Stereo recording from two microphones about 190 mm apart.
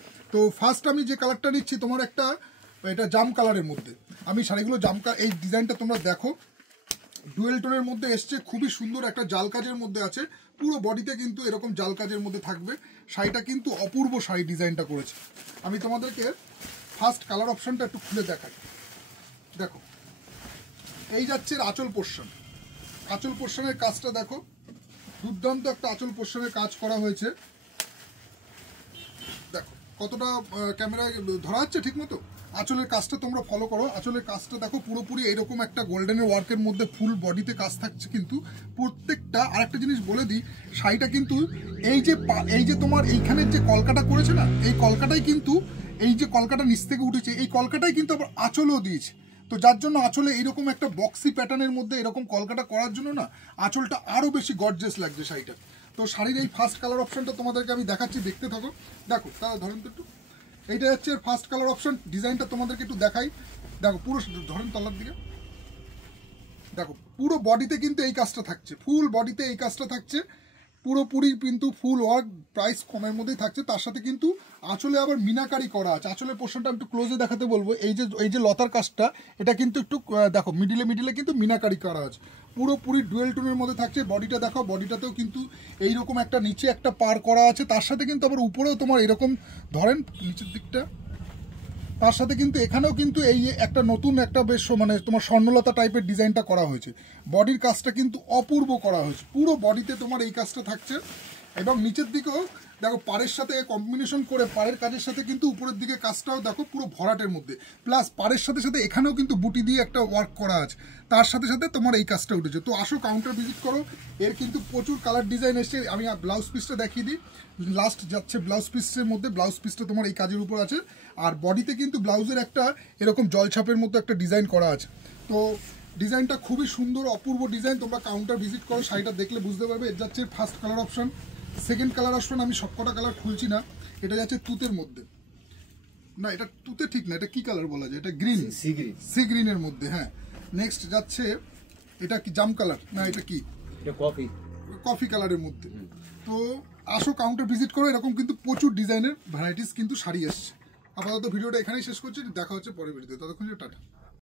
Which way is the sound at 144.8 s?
40° right (ahead or behind).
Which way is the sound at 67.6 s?
20° right (ahead or behind).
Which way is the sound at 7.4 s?
35° right (ahead or behind).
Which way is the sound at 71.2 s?
75° right (ahead or behind).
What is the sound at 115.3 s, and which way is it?
Speech, 25° right (ahead or behind).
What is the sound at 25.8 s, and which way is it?
Speech, 25° right (ahead or behind).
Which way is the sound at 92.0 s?
45° right (ahead or behind).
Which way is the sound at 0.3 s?
40° right (ahead or behind).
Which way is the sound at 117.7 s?
40° right (ahead or behind).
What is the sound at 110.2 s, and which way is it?
Speech, 65° right (ahead or behind).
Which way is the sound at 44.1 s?
50° right (ahead or behind).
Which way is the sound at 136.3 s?
40° right (ahead or behind).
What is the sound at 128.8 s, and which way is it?
Speech, 35° right (ahead or behind).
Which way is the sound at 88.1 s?
50° right (ahead or behind).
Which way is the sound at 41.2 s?
45° right (ahead or behind).